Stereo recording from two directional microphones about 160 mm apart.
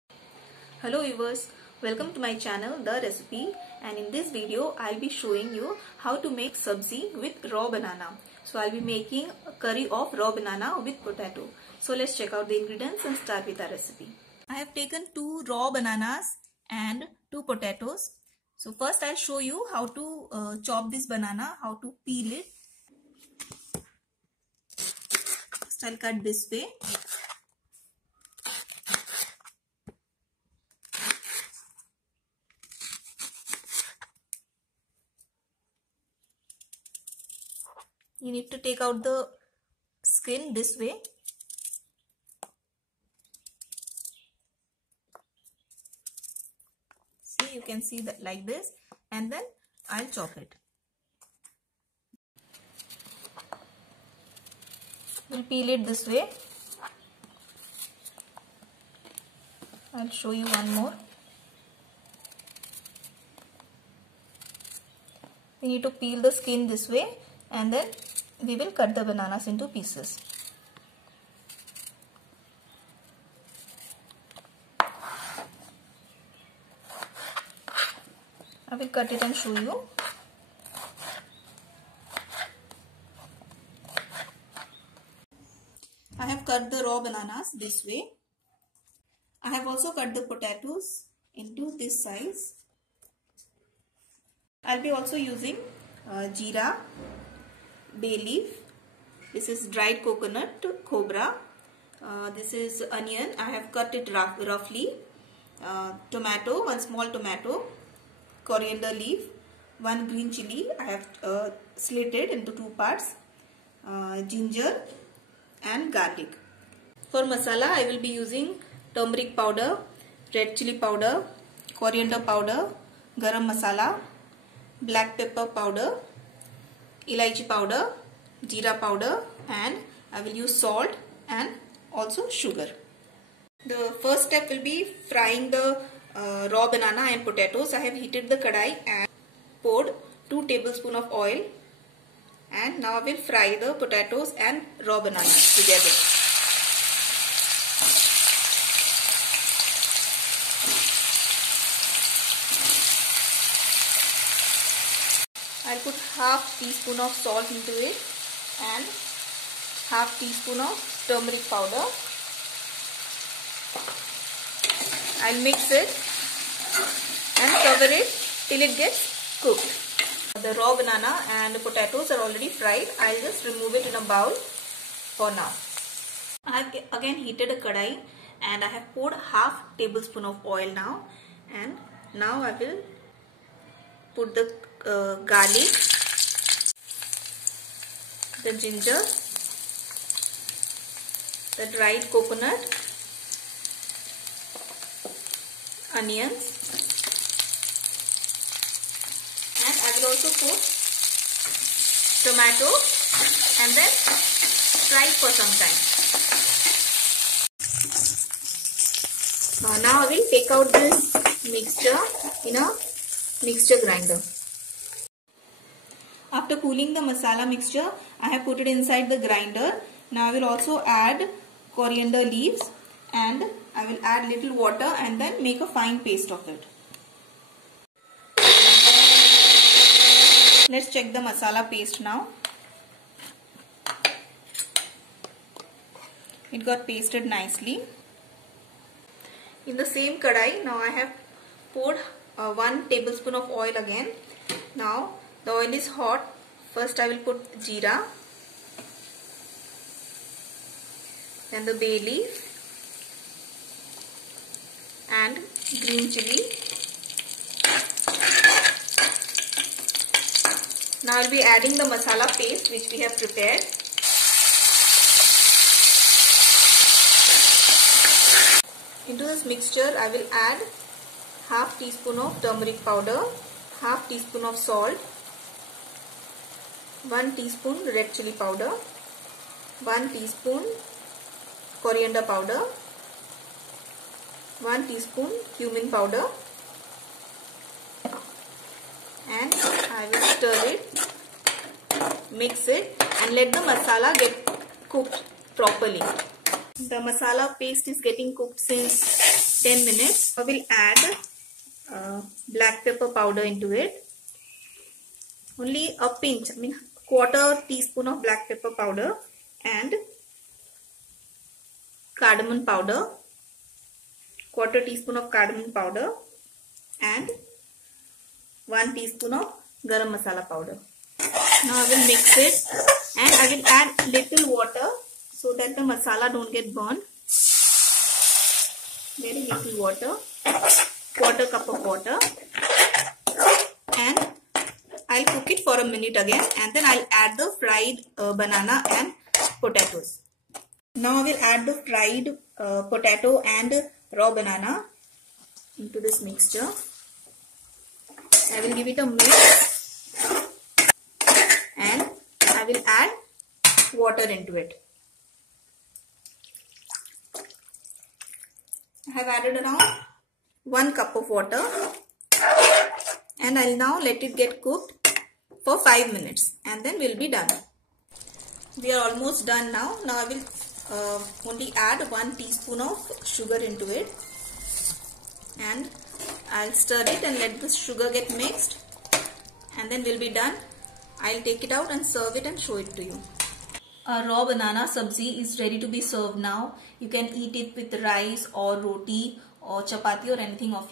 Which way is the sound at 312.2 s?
35° left (ahead or behind).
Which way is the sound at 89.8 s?
50° left (ahead or behind).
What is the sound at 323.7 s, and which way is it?
Dishes, 35° left (ahead or behind).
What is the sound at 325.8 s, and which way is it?
Dishes, 30° left (ahead or behind).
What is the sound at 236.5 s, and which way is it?
Speech, 40° left (ahead or behind).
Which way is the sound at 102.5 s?
35° left (ahead or behind).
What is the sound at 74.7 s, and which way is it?
Rub, centre (ahead or behind).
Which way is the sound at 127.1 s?
35° left (ahead or behind).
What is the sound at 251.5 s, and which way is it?
A woman's voice, 25° left (ahead or behind).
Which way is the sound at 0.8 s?
5° left (ahead or behind).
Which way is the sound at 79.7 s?
15° left (ahead or behind).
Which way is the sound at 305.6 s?
40° left (ahead or behind).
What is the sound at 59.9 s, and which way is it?
Speech, 25° left (ahead or behind).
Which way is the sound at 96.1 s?
30° left (ahead or behind).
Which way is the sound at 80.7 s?
15° left (ahead or behind).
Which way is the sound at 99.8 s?
35° left (ahead or behind).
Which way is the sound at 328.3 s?
Centre (ahead or behind).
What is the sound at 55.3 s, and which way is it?
Speech, 25° left (ahead or behind).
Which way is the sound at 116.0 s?
40° left (ahead or behind).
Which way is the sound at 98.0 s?
35° left (ahead or behind).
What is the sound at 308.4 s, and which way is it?
Speech, 25° left (ahead or behind).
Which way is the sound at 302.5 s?
30° left (ahead or behind).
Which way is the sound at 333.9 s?
35° left (ahead or behind).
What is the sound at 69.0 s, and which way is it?
A woman's voice, 25° left (ahead or behind).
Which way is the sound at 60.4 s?
15° left (ahead or behind).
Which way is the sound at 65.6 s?
25° left (ahead or behind).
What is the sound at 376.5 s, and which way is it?
A woman's voice, 35° left (ahead or behind).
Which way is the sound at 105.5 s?
35° left (ahead or behind).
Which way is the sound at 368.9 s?
35° left (ahead or behind).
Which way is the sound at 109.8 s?
35° left (ahead or behind).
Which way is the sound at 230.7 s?
40° left (ahead or behind).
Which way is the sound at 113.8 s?
45° left (ahead or behind).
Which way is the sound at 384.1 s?
30° left (ahead or behind).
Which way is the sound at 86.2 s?
30° left (ahead or behind).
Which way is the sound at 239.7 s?
25° left (ahead or behind).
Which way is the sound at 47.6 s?
5° right (ahead or behind).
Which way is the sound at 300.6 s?
30° left (ahead or behind).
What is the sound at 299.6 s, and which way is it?
A woman's voice, 40° left (ahead or behind).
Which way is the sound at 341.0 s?
45° left (ahead or behind).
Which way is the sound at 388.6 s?
25° left (ahead or behind).